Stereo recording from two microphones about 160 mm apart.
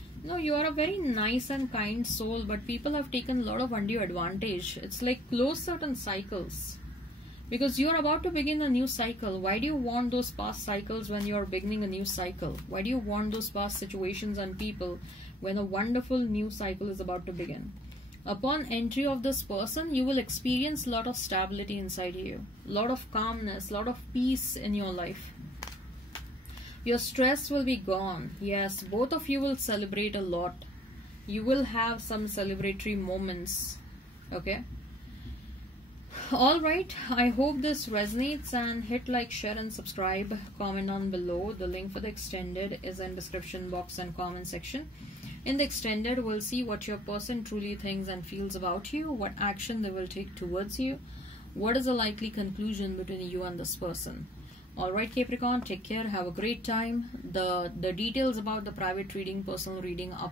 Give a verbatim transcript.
No, you are a very nice and kind soul, but people have taken a lot of undue advantage. It's like close certain cycles. Because you are about to begin a new cycle. Why do you want those past cycles when you are beginning a new cycle? Why do you want those past situations and people when a wonderful new cycle is about to begin? Upon entry of this person, you will experience a lot of stability inside you. A lot of calmness, a lot of peace in your life. Your stress will be gone. Yes, both of you will celebrate a lot. You will have some celebratory moments. Okay. Alright, I hope this resonates, and hit like, share and subscribe. Comment on below. The link for the extended is in description box and comment section. In the extended, we'll see what your person truly thinks and feels about you, what action they will take towards you, what is the likely conclusion between you and this person. Alright Capricorn, take care, have a great time. The, the details about the private reading, personal reading are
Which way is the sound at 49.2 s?
45° left (ahead or behind).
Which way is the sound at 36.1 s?
45° left (ahead or behind).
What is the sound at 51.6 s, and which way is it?
Speech, 45° left (ahead or behind).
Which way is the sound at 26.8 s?
40° left (ahead or behind).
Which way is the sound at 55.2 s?
45° left (ahead or behind).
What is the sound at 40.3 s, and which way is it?
Speech, 45° left (ahead or behind).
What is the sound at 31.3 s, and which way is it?
A woman's voice, 40° left (ahead or behind).